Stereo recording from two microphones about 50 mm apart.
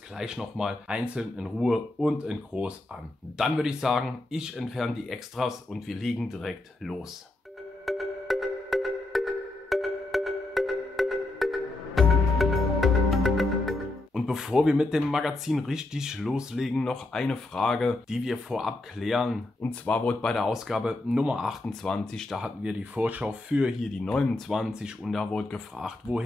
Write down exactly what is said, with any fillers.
gleich nochmal einzeln in Ruhe und in groß an. Dann würde ich sagen, ich entferne die Extras und wir legen direkt los. Und bevor wir mit dem Magazin richtig loslegen, noch eine Frage, die wir vorab klären. Und zwar wurde bei der Ausgabe Nummer achtundzwanzig, da hatten wir die Vorschau für hier die neunundzwanzig und da wurde gefragt, woher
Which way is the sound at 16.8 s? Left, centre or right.
Centre.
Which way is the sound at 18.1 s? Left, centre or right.
Centre.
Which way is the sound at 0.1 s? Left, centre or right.
Centre.